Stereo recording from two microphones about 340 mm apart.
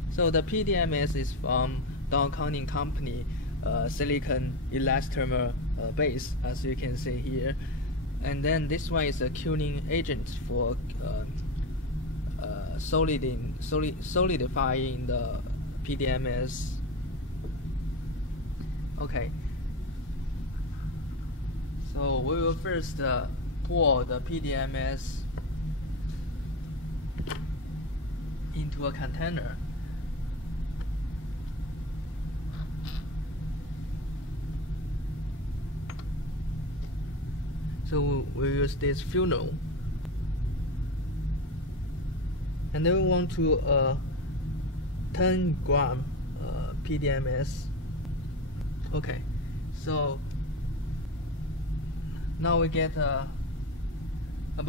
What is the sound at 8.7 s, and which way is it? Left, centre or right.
Speech, left.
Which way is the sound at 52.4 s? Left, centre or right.
Left.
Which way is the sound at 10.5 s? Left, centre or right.
Left.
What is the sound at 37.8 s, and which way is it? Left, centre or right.
Speech, left.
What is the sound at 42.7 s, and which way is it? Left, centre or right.
Speech, left.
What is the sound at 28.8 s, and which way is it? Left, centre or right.
Speech, left.